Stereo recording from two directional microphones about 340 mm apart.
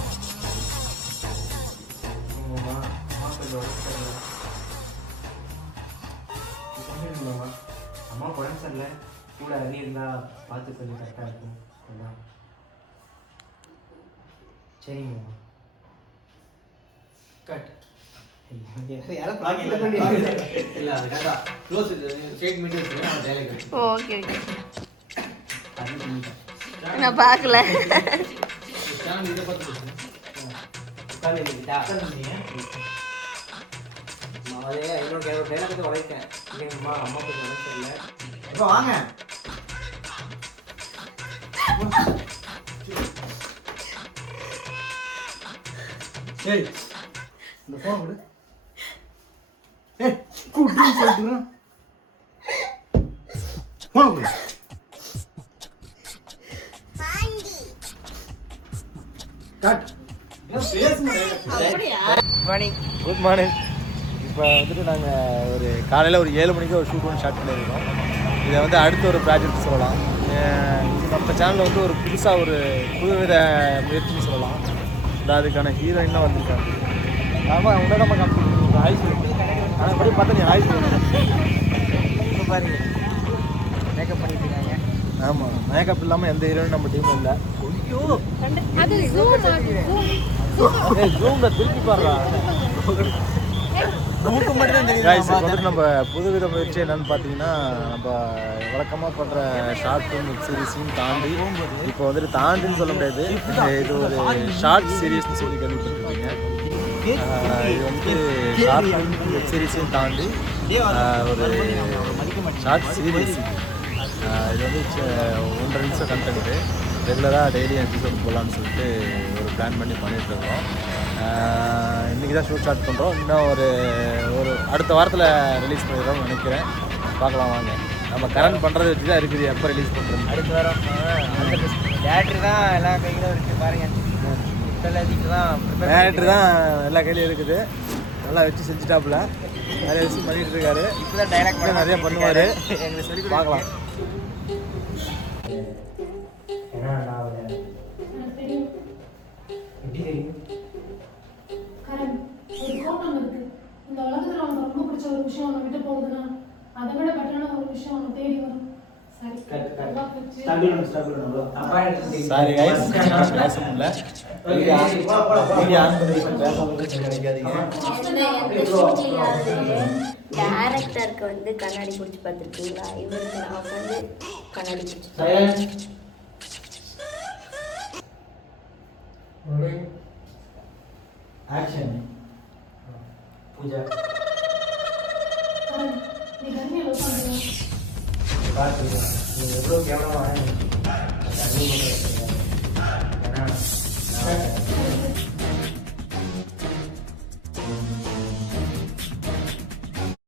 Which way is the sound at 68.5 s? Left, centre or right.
Centre.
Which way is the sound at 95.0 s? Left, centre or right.
Centre.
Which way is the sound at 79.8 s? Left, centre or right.
Centre.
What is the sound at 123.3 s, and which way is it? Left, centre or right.
Speech, centre.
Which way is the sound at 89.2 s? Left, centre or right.
Left.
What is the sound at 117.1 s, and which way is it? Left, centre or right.
Speech, centre.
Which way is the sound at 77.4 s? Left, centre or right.
Centre.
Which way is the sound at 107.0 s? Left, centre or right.
Centre.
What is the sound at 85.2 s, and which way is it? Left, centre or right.
Speech, centre.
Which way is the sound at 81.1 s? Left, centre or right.
Centre.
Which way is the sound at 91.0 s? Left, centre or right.
Centre.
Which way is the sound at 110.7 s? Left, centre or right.
Centre.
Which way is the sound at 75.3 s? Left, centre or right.
Centre.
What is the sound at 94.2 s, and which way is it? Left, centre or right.
Speech, centre.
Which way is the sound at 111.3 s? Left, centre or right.
Centre.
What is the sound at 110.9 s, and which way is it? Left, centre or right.
Speech, centre.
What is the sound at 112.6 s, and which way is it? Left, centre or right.
Speech, centre.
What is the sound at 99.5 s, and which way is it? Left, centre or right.
Speech, centre.